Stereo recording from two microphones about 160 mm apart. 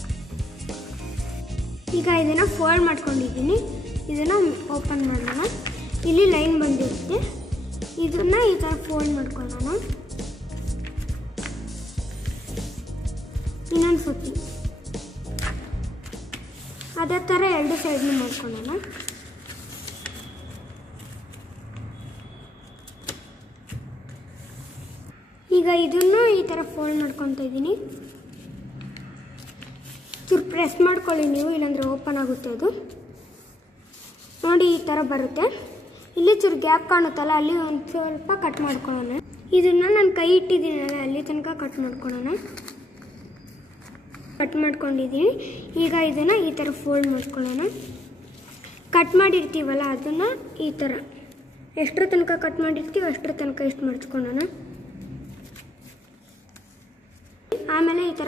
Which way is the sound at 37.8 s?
45° left (ahead or behind).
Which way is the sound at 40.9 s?
40° left (ahead or behind).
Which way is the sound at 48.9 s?
35° left (ahead or behind).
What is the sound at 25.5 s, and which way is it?
Speech, 35° left (ahead or behind).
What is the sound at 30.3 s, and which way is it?
Speech, 35° left (ahead or behind).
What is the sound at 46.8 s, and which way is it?
A woman's voice, 35° left (ahead or behind).